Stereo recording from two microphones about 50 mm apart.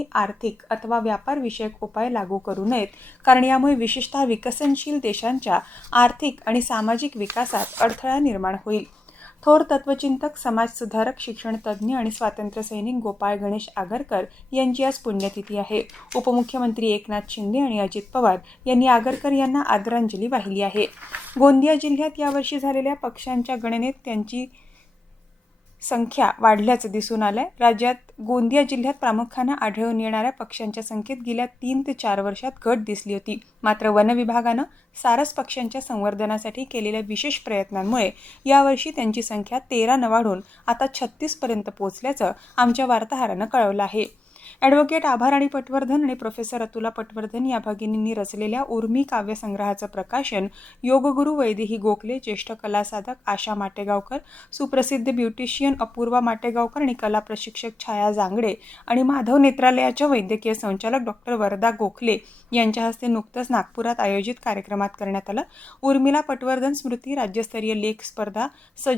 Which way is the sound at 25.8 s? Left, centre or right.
Left.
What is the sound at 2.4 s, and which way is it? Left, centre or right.
Speech, left.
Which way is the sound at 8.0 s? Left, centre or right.
Left.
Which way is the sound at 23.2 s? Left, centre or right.
Left.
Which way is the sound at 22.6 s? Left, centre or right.
Left.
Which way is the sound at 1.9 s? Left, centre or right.
Centre.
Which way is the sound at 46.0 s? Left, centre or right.
Left.